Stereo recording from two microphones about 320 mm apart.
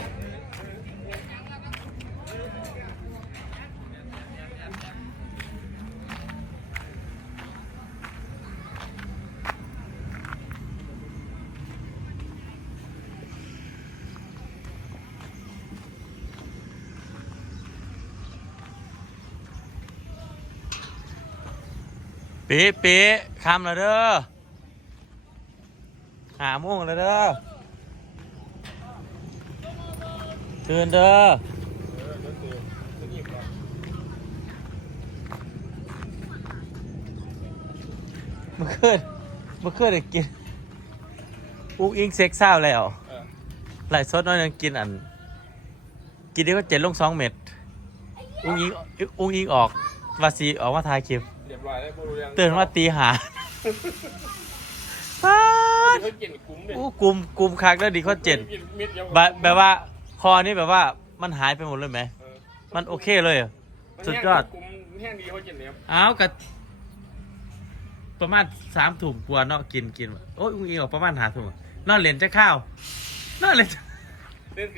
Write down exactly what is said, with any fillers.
เป๊ะเป๊ะคำละเด้อหาโมงละเด้อตื่นเด้อมาขึ้นมาขึ้นเด็กกินอุ๊กอิงเซ็กซ์เศร้าแล้วไหลซดน้อยยังกินอันกินได้ก็เจ็ดลงสองเม็ดอุ๊กอิงอุ๊กอิงออกวาซีออกมาทายคลิปตื่นมาตีหาป้าโอ้กลุ่มกลุ่มคักแล้วดีข้อเจ็ดแบบว่าคอนี่แบบว่ามันหายไปหมดเลยไหมมันโอเคเลยสุดยอดอ้าวกับประมาณสามถุงกลัวเนาะกินกินโอ้ยอุ้งอิงออกประมาณหาถุงนอนเล่นจะข้าวนอนเล่น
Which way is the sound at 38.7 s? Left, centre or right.
Centre.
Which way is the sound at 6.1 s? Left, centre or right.
Centre.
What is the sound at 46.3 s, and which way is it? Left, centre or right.
Speech, centre.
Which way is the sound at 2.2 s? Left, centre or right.
Left.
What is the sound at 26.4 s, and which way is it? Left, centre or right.
Speech, centre.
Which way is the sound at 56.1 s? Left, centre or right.
Centre.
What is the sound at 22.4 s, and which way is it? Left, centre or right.
A man's voice, centre.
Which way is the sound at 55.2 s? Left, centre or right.
Centre.